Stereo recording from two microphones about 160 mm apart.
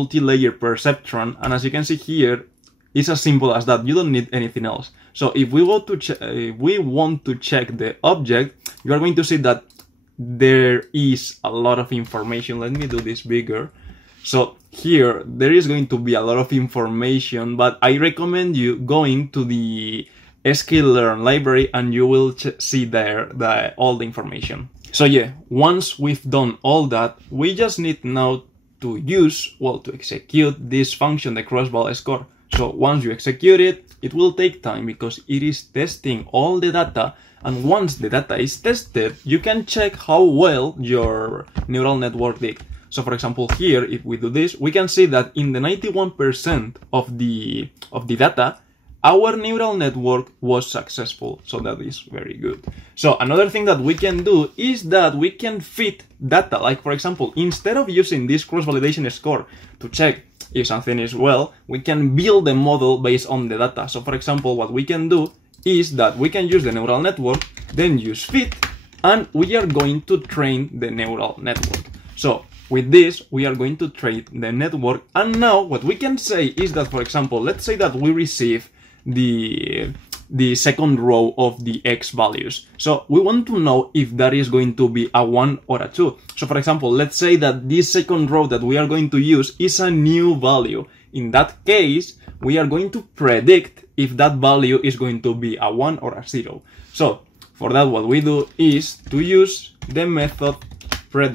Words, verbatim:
multi-layer perceptron, and as you can see here, it's as simple as that. You don't need anything else. So if we go to if we want to check the object, you are going to see that there is a lot of information. Let me do this bigger. So here there is going to be a lot of information, but I recommend you going to the sklearn library and you will see there the, all the information. So yeah, once we've done all that, we just need now to use, well, to execute this function, the crossval score. So once you execute it, it will take time because it is testing all the data, and once the data is tested, you can check how well your neural network did. So for example here, if we do this, we can see that in the ninety-one percent of the of the data, our neural network was successful. So that is very good. So another thing that we can do is that we can fit data. Like for example, instead of using this cross-validation score to check if something is well, we can build a model based on the data. So for example, what we can do is that we can use the neural network, then use fit, and we are going to train the neural network. So with this, we are going to train the network. And now what we can say is that, for example, let's say that we receive the the second row of the X values. So we want to know if that is going to be a one or a two. So for example, let's say that this second row that we are going to use is a new value. In that case, we are going to predict if that value is going to be a one or a zero. So for that, what we do is to use the method predict.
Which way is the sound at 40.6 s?
10° left (ahead or behind).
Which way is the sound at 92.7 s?
15° left (ahead or behind).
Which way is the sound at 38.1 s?
10° left (ahead or behind).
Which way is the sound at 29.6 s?
5° left (ahead or behind).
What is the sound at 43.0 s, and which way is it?
Speech, 10° left (ahead or behind).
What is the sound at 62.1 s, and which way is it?
Speech, 10° left (ahead or behind).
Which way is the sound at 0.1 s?
10° left (ahead or behind).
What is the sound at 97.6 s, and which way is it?
Speech, 10° left (ahead or behind).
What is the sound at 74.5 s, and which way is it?
Speech, 5° left (ahead or behind).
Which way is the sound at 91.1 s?
35° right (ahead or behind).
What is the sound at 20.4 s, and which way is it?
Speech, 10° left (ahead or behind).